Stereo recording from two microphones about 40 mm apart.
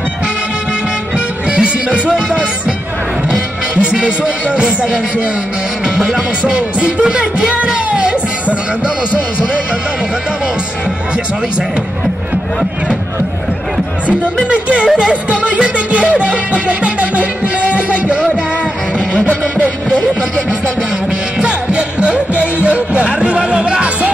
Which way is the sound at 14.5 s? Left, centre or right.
Right.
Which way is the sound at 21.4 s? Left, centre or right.
Right.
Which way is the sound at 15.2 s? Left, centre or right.
Right.